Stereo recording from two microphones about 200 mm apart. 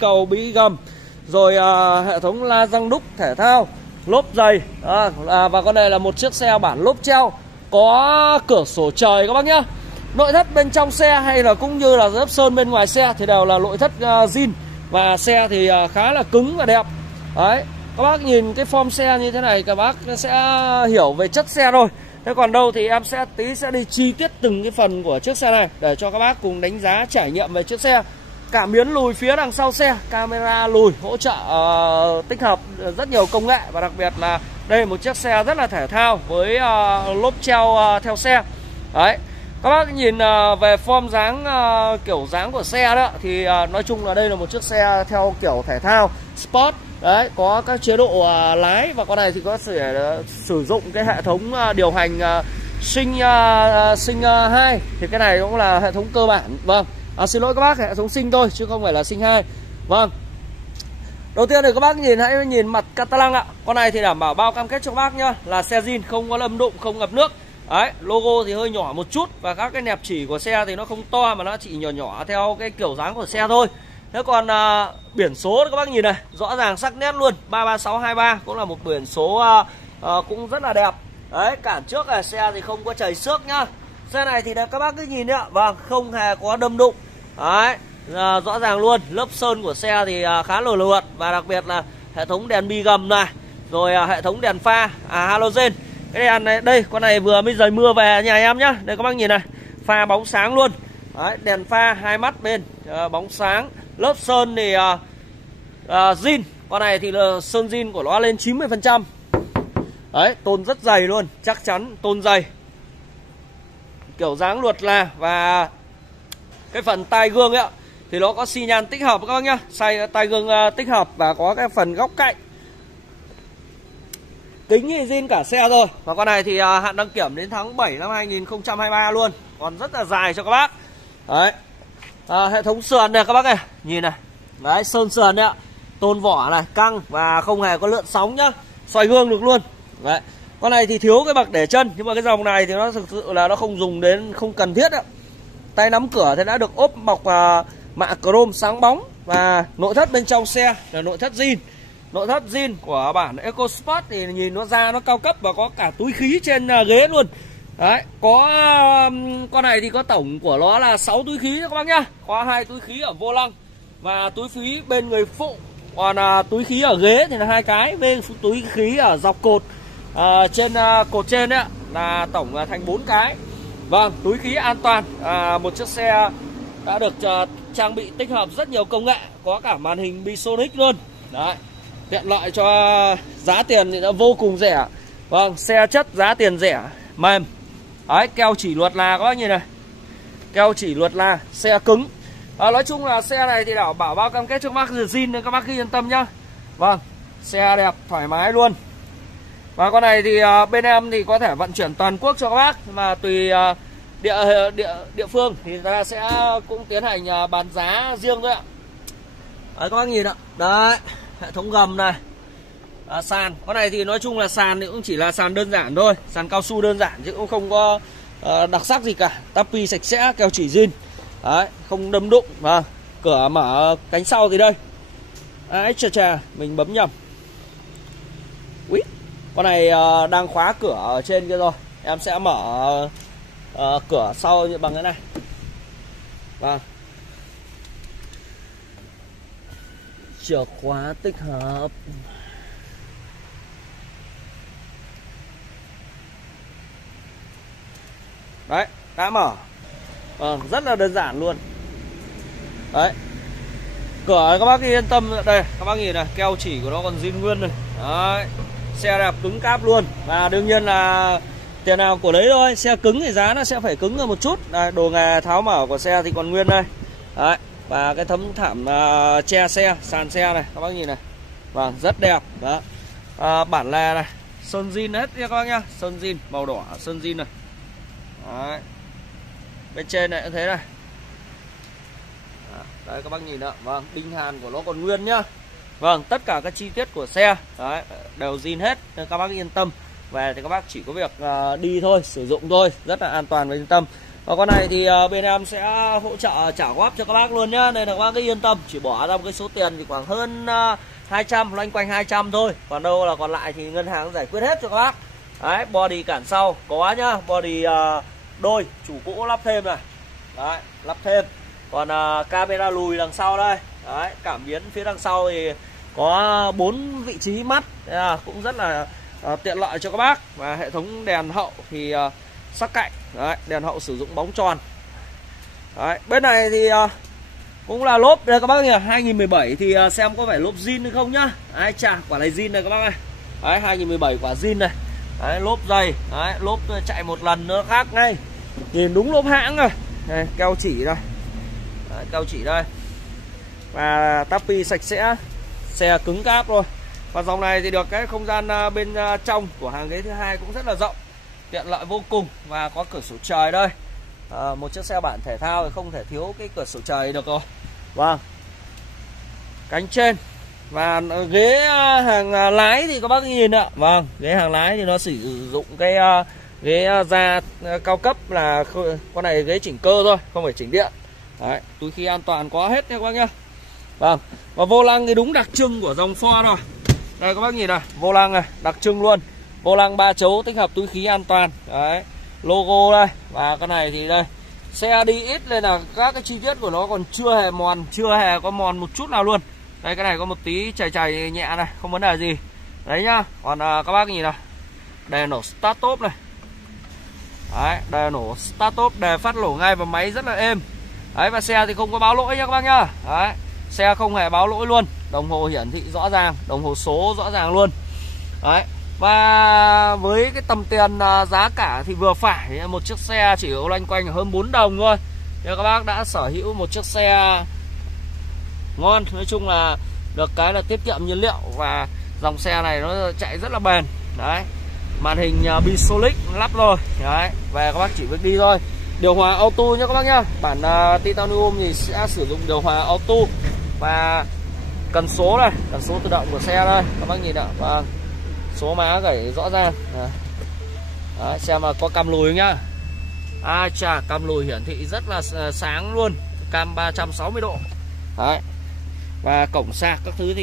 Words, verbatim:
cầu bi gầm, rồi à, hệ thống la răng đúc thể thao, lốp dày à, à, và con này là một chiếc xe bản lốp treo, có cửa sổ trời các bác nhá. Nội thất bên trong xe hay là cũng như là lớp sơn bên ngoài xe thì đều là nội thất uh, zin, và xe thì uh, khá là cứng và đẹp. Đấy, các bác nhìn cái form xe như thế này các bác sẽ hiểu về chất xe rồi. Thế còn đâu thì em sẽ tí sẽ đi chi tiết từng cái phần của chiếc xe này để cho các bác cùng đánh giá trải nghiệm về chiếc xe. Cảm biến lùi phía đằng sau xe, camera lùi hỗ trợ uh, tích hợp rất nhiều công nghệ, và đặc biệt là đây là một chiếc xe rất là thể thao với uh, lốp treo uh, theo xe. Đấy, các bác nhìn uh, về form dáng uh, kiểu dáng của xe đó thì uh, nói chung là đây là một chiếc xe theo kiểu thể thao sport. Đấy, có các chế độ uh, lái, và con này thì có thể uh, sử dụng cái hệ thống uh, điều hành uh, sinh uh, sinh uh, hai, thì cái này cũng là hệ thống cơ bản. Vâng, à, xin lỗi các bác, hệ thống sinh thôi chứ không phải là sinh hai. Vâng, đầu tiên thì các bác nhìn hãy nhìn mặt Catalang ạ. Con này thì đảm bảo bao cam kết cho các bác nhá, là xe zin, không có lâm đụng, không ngập nước. Đấy, logo thì hơi nhỏ một chút, và các cái nẹp chỉ của xe thì nó không to mà nó chỉ nhỏ nhỏ theo cái kiểu dáng của xe thôi. Thế còn à, biển số các bác nhìn này, rõ ràng sắc nét luôn, ba ba sáu hai ba cũng là một biển số à, à, cũng rất là đẹp. Đấy, cản trước là xe thì không có chảy xước nhá. Xe này thì các bác cứ nhìn đấy ạ, vâng, không hề có đâm đụng. Đấy, à, rõ ràng luôn, lớp sơn của xe thì à, khá lồi lượt, và đặc biệt là hệ thống đèn bi gầm này, rồi à, hệ thống đèn pha à, halogen. Cái đèn này, đây, con này vừa mới rời mưa về nhà em nhá. Đây các bác nhìn này, pha bóng sáng luôn. Đấy, đèn pha hai mắt bên à, bóng sáng. Lớp sơn thì à, à, zin. Con này thì là sơn zin của nó lên chín mươi phần trăm. Đấy, tôn rất dày luôn, chắc chắn tôn dày, kiểu dáng luật là. Và cái phần tai gương ấy ạ, thì nó có xi nhan tích hợp các bác nhá. Xay tai gương uh, tích hợp, và có cái phần góc cạnh. Kính thì zin cả xe rồi. Và con này thì uh, hạn đăng kiểm đến tháng bảy năm hai nghìn không trăm hai mươi ba luôn, còn rất là dài cho các bác. Đấy, à, hệ thống sườn này các bác này, nhìn này. Đấy, sơn sườn đấy ạ, tôn vỏ này, căng và không hề có lượn sóng nhá. Xoay gương được luôn. Đấy, con này thì thiếu cái bậc để chân, nhưng mà cái dòng này thì nó thực sự là nó không dùng đến, không cần thiết ạ. Tay nắm cửa thì đã được ốp bọc uh, mạ chrome sáng bóng. Và nội thất bên trong xe là nội thất zin. Nội thất zin của bản EcoSport thì nhìn nó ra nó cao cấp, và có cả túi khí trên uh, ghế luôn. Đấy, có uh, con này thì có tổng của nó là sáu túi khí các bác nhá. Có hai túi khí ở vô lăng và túi khí bên người phụ. Còn uh, túi khí ở ghế thì là hai cái, bên túi khí ở dọc cột uh, trên uh, cột trên đấy là tổng uh, thành bốn cái. Vâng, túi khí an toàn. À, một chiếc xe đã được uh, trang bị tích hợp rất nhiều công nghệ, có cả màn hình Bisonic luôn. Đấy, tiện lợi cho giá tiền thì nó vô cùng rẻ. Vâng, xe chất giá tiền rẻ, mềm. Đấy, keo chỉ luật là các bác nhìn này, keo chỉ luật là, xe cứng. À, nói chung là xe này thì đảm bảo bao cam kết cho các bác zin nên các bác cứ yên tâm nhá. Vâng, xe đẹp thoải mái luôn. Và con này thì uh, bên em thì có thể vận chuyển toàn quốc cho các bác, mà tùy uh, địa địa địa phương thì ta sẽ cũng tiến hành uh, bán giá riêng thôi ạ. Đấy, các bác nhìn ạ. Đấy, hệ thống gầm này, à, sàn. Con này thì nói chung là sàn thì cũng chỉ là sàn đơn giản thôi, sàn cao su đơn giản chứ cũng không có uh, đặc sắc gì cả. Tapi sạch sẽ, keo chỉ zin. Đấy, không đâm đụng. Và cửa mở cánh sau thì đây. Đấy, chà chà, mình bấm nhầm. Úi, con này uh, đang khóa cửa ở trên kia rồi. Em sẽ mở uh, cửa sau như bằng cái này. Vâng. chìa khóa tích hợp. Đấy, đã mở. Vâng, rất là đơn giản luôn. Đấy. Cửa các bác yên tâm. Đây, các bác nhìn này, keo chỉ của nó còn zin nguyên này. Đấy. Xe đẹp cứng cáp luôn. Và đương nhiên là tiền nào của đấy thôi. Xe cứng thì giá nó sẽ phải cứng hơn một chút. Đây, đồ nghề tháo mở của xe thì còn nguyên đây. Đấy. Và cái tấm thảm uh, che xe, sàn xe này, các bác nhìn này. Vâng, rất đẹp. Đó. Uh, bản lề này, sơn zin hết nha các bác nhá. Sơn zin, màu đỏ, sơn zin này. Đấy. Bên trên này cũng thế này. Đấy các bác nhìn đó. Vâng, đinh hàn của nó còn nguyên nhá. Vâng, tất cả các chi tiết của xe đấy, đều zin hết nên các bác yên tâm. Về thì các bác chỉ có việc uh, đi thôi, sử dụng thôi, rất là an toàn và yên tâm. Và con này thì uh, bên em sẽ hỗ trợ trả góp cho các bác luôn nhá. Nên là các bác cứ yên tâm, chỉ bỏ ra một cái số tiền thì khoảng hơn uh, hai trăm, loanh quanh hai trăm thôi. Còn đâu là còn lại thì ngân hàng giải quyết hết cho các bác. Đấy, body cản sau có nhá, body uh, đôi, chủ cũ lắp thêm này. Đấy, lắp thêm. Còn uh, camera lùi đằng sau đây. Đấy, cảm biến phía đằng sau thì có bốn vị trí mắt, à, cũng rất là uh, tiện lợi cho các bác. Và hệ thống đèn hậu thì uh, sắc cạnh. Đấy, đèn hậu sử dụng bóng tròn. Đấy, bên này thì uh, cũng là lốp đây các bác nhỉ. hai nghìn mười bảy thì uh, xem có phải lốp zin hay không nhá. Đấy, chà, quả này zin này các bác ơi. Đấy, hai nghìn mười bảy quả zin này. Đấy, lốp dày. Đấy, lốp chạy một lần nó khác ngay. Nhìn đúng lốp hãng rồi. Đây, keo chỉ đây. Đấy, keo chỉ đây. Và tapi sạch sẽ. Xe cứng cáp rồi. Và dòng này thì được cái không gian bên trong của hàng ghế thứ hai cũng rất là rộng, tiện lợi vô cùng. Và có cửa sổ trời đây. à, Một chiếc xe bản thể thao thì không thể thiếu cái cửa sổ trời được rồi. Vâng, cánh trên. Và ghế hàng lái thì các bác nhìn ạ. Vâng, ghế hàng lái thì nó sử dụng cái ghế da cao cấp, là con này ghế chỉnh cơ thôi, không phải chỉnh điện. Đấy, túi khí an toàn có hết nha các bác nhá. Vâng, và vô lăng thì đúng đặc trưng của dòng Ford rồi. Đây các bác nhìn này, vô lăng này, đặc trưng luôn. Vô lăng ba chấu tích hợp túi khí an toàn. Đấy, logo đây. Và cái này thì đây, xe đi ít nên là các cái chi tiết của nó còn chưa hề mòn, chưa hề có mòn một chút nào luôn. Đây, cái này có một tí chảy chảy nhẹ này, không vấn đề gì. Đấy nhá. Còn à, các bác nhìn này, đèn nổ start top này. Đấy, đèn nổ start top, đề phát nổ ngay và máy rất là êm. Đấy, và xe thì không có báo lỗi nha các bác nhá. Đấy, xe không hề báo lỗi luôn. Đồng hồ hiển thị rõ ràng, đồng hồ số rõ ràng luôn. Đấy, và với cái tầm tiền uh, giá cả thì vừa phải, một chiếc xe chỉ có loanh quanh hơn bốn đồng thôi. Nên các bác đã sở hữu một chiếc xe ngon. Nói chung là được cái là tiết kiệm nhiên liệu và dòng xe này nó chạy rất là bền. Đấy, màn hình uh, Bisolic lắp rồi. Đấy, về các bác chỉ việc đi thôi. Điều hòa auto nhé các bác nhá. Bản uh, Titanium thì sẽ sử dụng điều hòa auto. Và cần số này, cần số tự động của xe đây, các bác nhìn ạ. Và số má gảy rõ ràng. Đấy, xem mà có cam lùi nhá. À chà, cam lùi hiển thị rất là sáng luôn. Cam ba trăm sáu mươi độ. Đấy. Và cổng sạc các thứ thì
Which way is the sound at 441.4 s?
25° right (ahead or behind).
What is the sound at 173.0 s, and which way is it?
Speech, 20° left (ahead or behind).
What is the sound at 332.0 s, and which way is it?
Speech, 70° left (ahead or behind).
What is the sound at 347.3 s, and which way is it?
Speech, centre (ahead or behind).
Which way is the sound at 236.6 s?
50° left (ahead or behind).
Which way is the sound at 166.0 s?
10° left (ahead or behind).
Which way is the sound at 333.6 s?
30° left (ahead or behind).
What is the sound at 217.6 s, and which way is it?
Speech, 25° right (ahead or behind).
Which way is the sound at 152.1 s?
10° right (ahead or behind).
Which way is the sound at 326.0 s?
5° left (ahead or behind).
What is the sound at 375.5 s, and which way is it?
Speech, 50° right (ahead or behind).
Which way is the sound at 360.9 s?
10° right (ahead or behind).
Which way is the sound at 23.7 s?
20° left (ahead or behind).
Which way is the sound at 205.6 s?
15° right (ahead or behind).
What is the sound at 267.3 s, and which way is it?
Speech, 25° right (ahead or behind).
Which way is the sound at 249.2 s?
15° left (ahead or behind).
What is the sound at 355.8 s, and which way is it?
Speech, 15° left (ahead or behind).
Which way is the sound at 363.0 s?
20° left (ahead or behind).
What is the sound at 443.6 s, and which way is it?
Speech, 10° right (ahead or behind).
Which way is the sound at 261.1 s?
20° right (ahead or behind).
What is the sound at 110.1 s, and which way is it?
Speech, 25° left (ahead or behind).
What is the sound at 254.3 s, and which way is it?
Speech, 25° left (ahead or behind).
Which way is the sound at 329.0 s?
50° left (ahead or behind).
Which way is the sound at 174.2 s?
10° left (ahead or behind).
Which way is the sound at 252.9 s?
25° left (ahead or behind).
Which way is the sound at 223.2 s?
35° left (ahead or behind).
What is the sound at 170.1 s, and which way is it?
Speech, 35° left (ahead or behind).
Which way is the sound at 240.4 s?
70° right (ahead or behind).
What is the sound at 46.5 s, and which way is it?
Speech, 30° left (ahead or behind).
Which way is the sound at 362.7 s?
Centre (ahead or behind).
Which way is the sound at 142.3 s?
5° right (ahead or behind).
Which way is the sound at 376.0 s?
75° right (ahead or behind).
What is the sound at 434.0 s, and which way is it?
Speech, 15° left (ahead or behind).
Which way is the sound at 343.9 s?
5° left (ahead or behind).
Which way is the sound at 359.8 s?
5° left (ahead or behind).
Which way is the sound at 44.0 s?
20° left (ahead or behind).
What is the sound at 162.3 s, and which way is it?
Speech, 15° right (ahead or behind).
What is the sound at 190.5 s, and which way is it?
Speech, centre (ahead or behind).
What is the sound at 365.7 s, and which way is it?
Speech, 10° left (ahead or behind).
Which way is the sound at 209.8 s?
15° left (ahead or behind).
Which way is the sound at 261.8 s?
25° right (ahead or behind).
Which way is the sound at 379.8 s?
25° left (ahead or behind).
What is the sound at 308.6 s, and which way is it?
Speech, 10° left (ahead or behind).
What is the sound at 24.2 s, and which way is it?
Speech, 40° left (ahead or behind).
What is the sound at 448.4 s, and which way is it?
Speech, 25° right (ahead or behind).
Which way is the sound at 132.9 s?
5° right (ahead or behind).